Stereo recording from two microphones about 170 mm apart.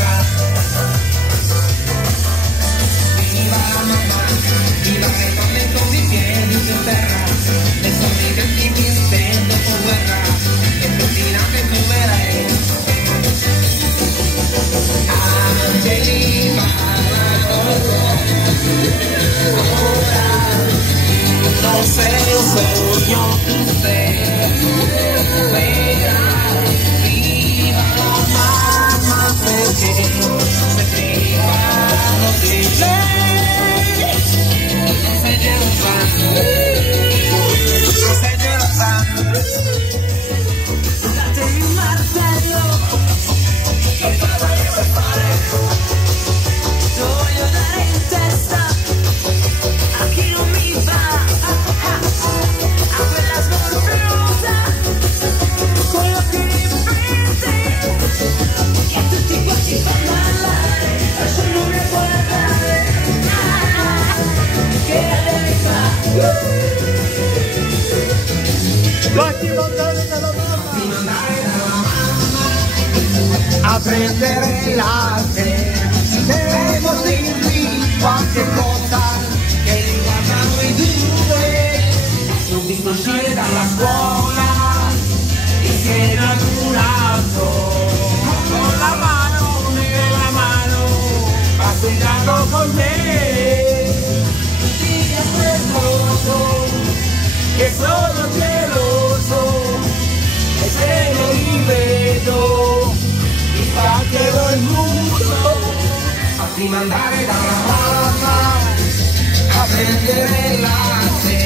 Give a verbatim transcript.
Fatti mandare dalla mamma, a prendere l'arte, devo dirvi qualche cosa che riguarda noi due. Non ti uscire dalla scuola insieme ad un altro, con la mano nella mano, passeggiando con me. Ti aspetto che sono geloso e se lo rivedo mi spaccherò il muso. A prima andare dalla mamma a prendere latte.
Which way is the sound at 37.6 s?
35° left (ahead or behind).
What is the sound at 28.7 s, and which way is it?
Music, 20° left (ahead or behind).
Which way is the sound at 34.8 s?
60° left (ahead or behind).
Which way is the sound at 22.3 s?
35° left (ahead or behind).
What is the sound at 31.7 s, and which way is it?
Music, 45° left (ahead or behind).